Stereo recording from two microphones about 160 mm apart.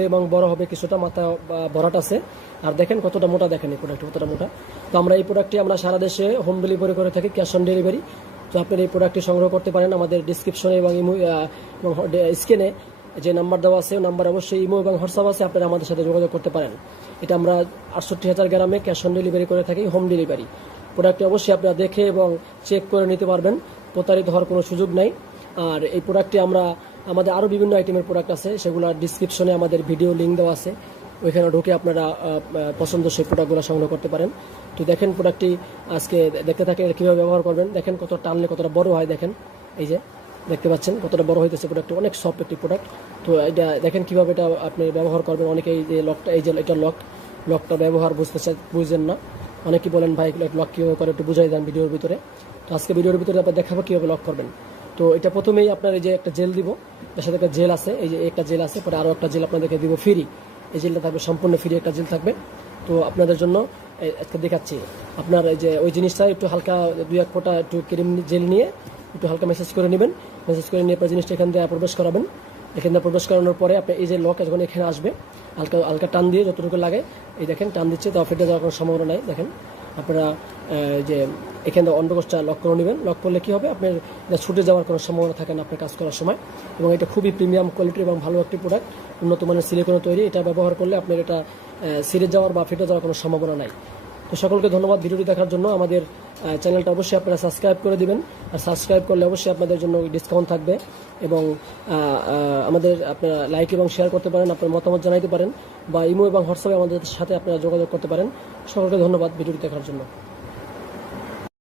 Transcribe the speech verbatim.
এবং বড় হবে, কিছুটা মাথা ভরাট আছে। আর দেখেন কতটা মোটা, দেখেন এই প্রোডাক্ট কতটা মোটা। তো আমরা এই প্রোডাক্টটি আমরা সারা দেশে হোম ডেলিভারি করে থাকি, ক্যাশ অন ডেলিভারি। তো আপনি এই প্রোডাক্টটি সংগ্রহ করতে পারেন আমাদের ডিসক্রিপশনে এবং স্ক্রিনে যে নাম্বার দেওয়া আছে ওই নাম্বার অবশ্যই ইমো এবং হোয়াটসঅ্যাপ আছে, আপনারা আমাদের সাথে যোগাযোগ করতে পারেন। এটা আমরা আটষট্টি হাজার গ্রামে ক্যাশ অন ডেলিভারি করে থাকি, হোম ডেলিভারি। প্রোডাক্টটি অবশ্যই আপনারা দেখে এবং চেক করে নিতে পারবেন, প্রতারিত হওয়ার কোনো সুযোগ নাই। আর এই প্রোডাক্টটি আমরা আমাদের আরও বিভিন্ন আইটেমের প্রোডাক্ট আছে, সেগুলো ডিসক্রিপশনে আমাদের ভিডিও লিঙ্ক দেওয়া আছে, ওইখানে ঢুকে আপনারা পছন্দ সেই প্রোডাক্টগুলো সংগ্রহ করতে পারেন। তো দেখেন প্রোডাক্টটি আজকে দেখতে থাকেন কীভাবে ব্যবহার করবেন। দেখেন কত টানলে কতটা বড় হয়, দেখেন এই যে দেখতে পাচ্ছেন কতটা বড় হইতেছে প্রোডাক্টটি, অনেক সফট একটি প্রোডাক্ট। তো এটা দেখেন কীভাবে এটা আপনি ব্যবহার করবেন। অনেকে এই যে লকটা, এই যে এটা লক লকটা ব্যবহার বুঝতে বুঝছেন না, অনেকেই বলেন ভাই লক কীভাবে করে একটু বুঝাই দেন ভিডিওর ভিতরে। তো আজকে ভিডিওর ভিতরে আপনার দেখাবো কীভাবে লক করবেন। তো এটা প্রথমেই আপনার এই যে একটা জেল দিব, এর সাথে একটা জেল আছে, এই যে একটা জেল আছে, পরে আরও একটা জেল আপনাদেরকে দিব ফ্রি। এই জেলটা থাকবে সম্পূর্ণ ফ্রি, একটা জেল থাকবে। তো আপনাদের জন্য আজকে দেখাচ্ছি। আপনার এই যে ওই জিনিসটা একটু হালকা দুই এক ফোঁটা একটু ক্রিম জেল নিয়ে একটু হালকা মেসেজ করে নেবেন। মেসেজ করে নিয়ে আপনার জিনিসটা এখান দিয়ে প্রবেশ করাবেন। এখান দিয়ে প্রবেশ করানোর পরে আপনি এই যে লক যখন এখানে আসবে হালকা হালকা টান দিয়ে যতটুকু লাগে, এই দেখেন টান দিচ্ছে, তো ফেটে যাওয়ার কোনো সম্ভাবনা নাই। দেখেন আপনারা যে এখান থেকে অন্ডকোষটা লক করে নেবেন। লক করলে কী হবে, আপনার ছুটে যাওয়ার কোনো সম্ভাবনা থাকে না আপনার কাজ করার সময়। এবং এটা খুবই প্রিমিয়াম কোয়ালিটির এবং ভালো একটি প্রোডাক্ট, উন্নত মানের সিলিকনে তৈরি। এটা ব্যবহার করলে আপনার এটা ছিঁড়ে যাওয়ার বা ফেটে যাওয়ার কোনো সম্ভাবনা নাই। তো সকলকে ধন্যবাদ ভিডিওটি দেখার জন্য। আমাদের চ্যানেলটা অবশ্যই আপনারা সাবস্ক্রাইব করে দিবেন, আর সাবস্ক্রাইব করলে অবশ্যই আপনাদের জন্য ডিসকাউন্ট থাকবে। এবং আমাদের আপনারা লাইক এবং শেয়ার করতে পারেন, আপনার মতামত জানাইতে পারেন, বা ইমো এবং হোয়াটসঅ্যাপে আমাদের সাথে আপনারা যোগাযোগ করতে পারেন। সকলকে ধন্যবাদ ভিডিওটি দেখার জন্য।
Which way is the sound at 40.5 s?
45° right (ahead or behind).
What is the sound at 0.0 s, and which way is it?
Speech, 50° right (ahead or behind).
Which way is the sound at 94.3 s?
40° right (ahead or behind).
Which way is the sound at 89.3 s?
45° right (ahead or behind).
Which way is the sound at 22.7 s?
40° right (ahead or behind).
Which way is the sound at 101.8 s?
45° right (ahead or behind).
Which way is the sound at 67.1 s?
45° right (ahead or behind).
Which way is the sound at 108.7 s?
35° right (ahead or behind).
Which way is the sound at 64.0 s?
45° right (ahead or behind).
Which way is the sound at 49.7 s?
45° right (ahead or behind).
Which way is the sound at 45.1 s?
40° right (ahead or behind).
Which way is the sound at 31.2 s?
55° right (ahead or behind).